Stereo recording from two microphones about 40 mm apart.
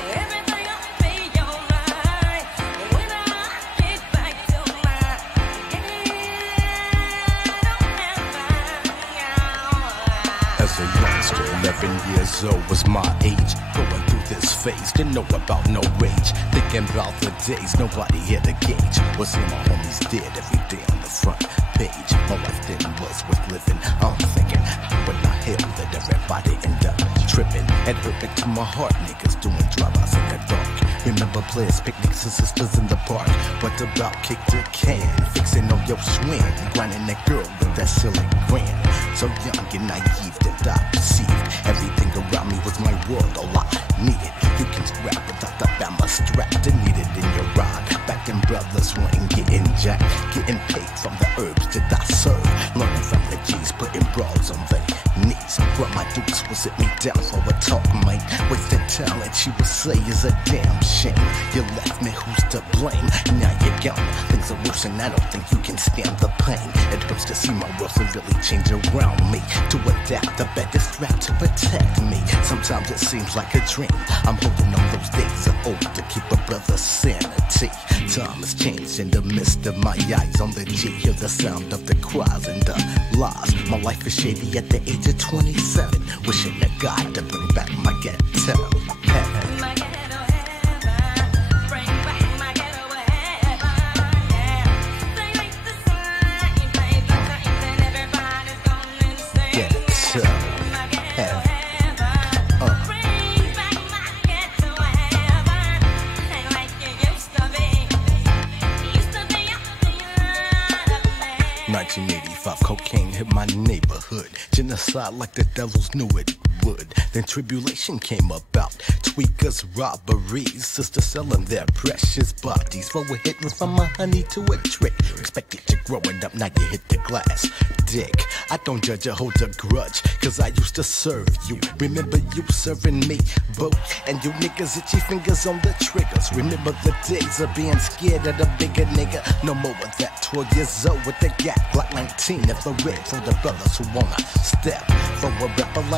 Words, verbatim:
As a youngster, eleven years old was my age. Going through this phase, didn't know about no rage. Thinking about the days nobody had to gauge. What's in my homies did every day on the front page. My life didn't was worth living. I'm thinking, when I hit that everybody end up tripping. And hurt it to my heart, niggas doing drive-outs in the dark. Remember players, picnics and sisters in the park. What about kick the can, fixing on your swing, grinding that girl with that silly grin. So young and naive that I perceived everything around me was my world, all I needed. You can scrap without the Bama strapped and needed in your ride. Back then brothers weren't getting jacked, getting paid from the herbs that I serve. Learning from the G's, putting bras on their knees. Brought my dukes will sit me down for a talk, mate. Wasted talent, she would say is a damn shame. You left me, who's to blame? Now you're gone, things are worse and I don't think you can stand the pain. It hurts to see my world so really change around me. To adapt, the bed is strapped to protect me. Sometimes it seems like a dream. I'm holding on those days of old to keep a brother's sanity. Time has changed in the midst of my eyes. On the G, hear the sound of the cries and the lies. My life is shady at the age of twenty-seven. Wishing to God to bring back my ghetto. nineteen eighty-five, cocaine hit my neighborhood. Genocide like the devils knew it would. Then tribulation came about. Tweakers, robberies, sisters selling their precious bodies. For a hit went from a honey to a trick. Expected you growing up, now you hit the glass. Dick, I don't judge or hold a grudge, cause I used to serve you. Remember you serving me, both. And you niggas itchy fingers on the triggers. Remember the days of being scared of the bigger nigga. No more of that, twelve years old with the gap. Like nineteen, if the red for the brothers who wanna step for a rapper like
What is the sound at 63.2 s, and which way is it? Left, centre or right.
Speech, right.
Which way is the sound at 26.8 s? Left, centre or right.
Right.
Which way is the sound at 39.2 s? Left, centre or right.
Right.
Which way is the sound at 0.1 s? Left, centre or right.
Right.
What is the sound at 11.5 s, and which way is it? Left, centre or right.
Speech, right.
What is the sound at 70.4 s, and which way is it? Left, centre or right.
Speech, centre.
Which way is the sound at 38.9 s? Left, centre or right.
Centre.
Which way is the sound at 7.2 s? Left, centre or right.
Centre.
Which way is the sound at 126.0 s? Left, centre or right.
Right.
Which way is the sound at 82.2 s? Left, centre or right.
Right.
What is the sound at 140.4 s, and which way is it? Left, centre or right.
Music, centre.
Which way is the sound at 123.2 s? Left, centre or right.
Centre.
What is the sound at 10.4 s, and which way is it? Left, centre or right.
Music, centre.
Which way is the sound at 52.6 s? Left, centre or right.
Right.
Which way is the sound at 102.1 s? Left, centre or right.
Right.